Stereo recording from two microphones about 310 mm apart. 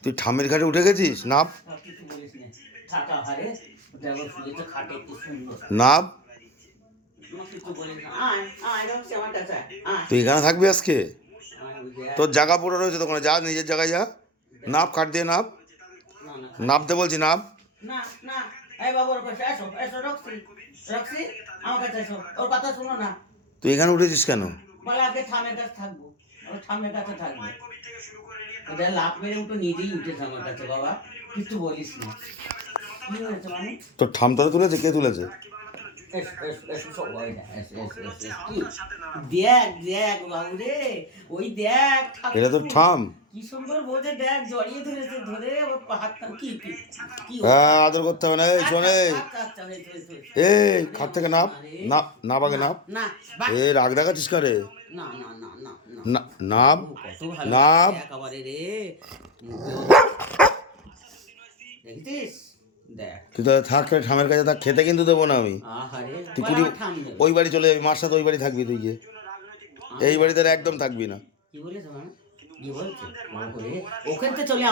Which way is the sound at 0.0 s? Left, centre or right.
Centre.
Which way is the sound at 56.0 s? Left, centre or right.
Centre.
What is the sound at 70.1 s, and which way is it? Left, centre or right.
A man's voice, left.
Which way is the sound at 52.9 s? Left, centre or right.
Centre.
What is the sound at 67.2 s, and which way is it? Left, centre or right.
A man's voice, left.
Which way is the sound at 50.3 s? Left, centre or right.
Centre.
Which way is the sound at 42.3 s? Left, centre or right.
Centre.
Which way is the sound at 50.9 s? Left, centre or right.
Left.